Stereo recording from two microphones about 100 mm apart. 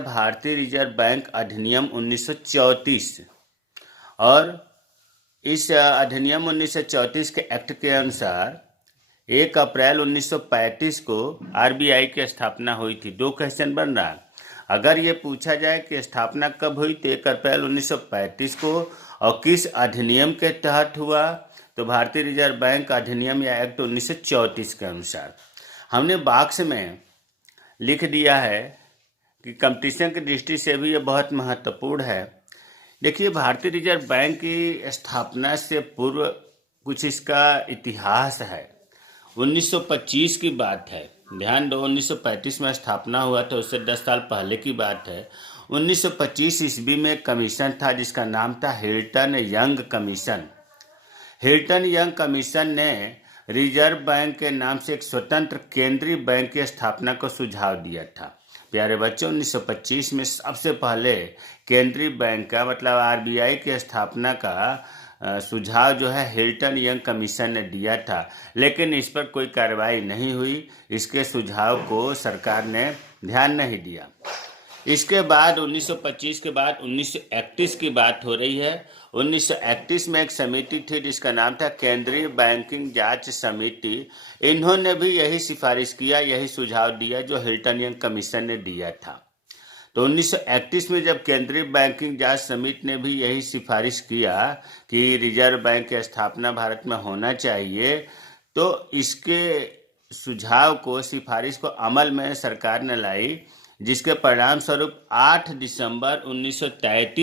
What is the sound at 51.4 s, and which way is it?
Speech, 35° right (ahead or behind).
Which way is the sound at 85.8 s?
40° right (ahead or behind).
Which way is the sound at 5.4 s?
35° right (ahead or behind).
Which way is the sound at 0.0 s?
30° right (ahead or behind).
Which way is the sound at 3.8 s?
35° right (ahead or behind).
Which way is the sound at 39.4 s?
50° right (ahead or behind).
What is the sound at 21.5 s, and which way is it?
Speech, 30° right (ahead or behind).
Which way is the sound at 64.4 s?
35° right (ahead or behind).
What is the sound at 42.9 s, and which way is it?
Speech, 50° right (ahead or behind).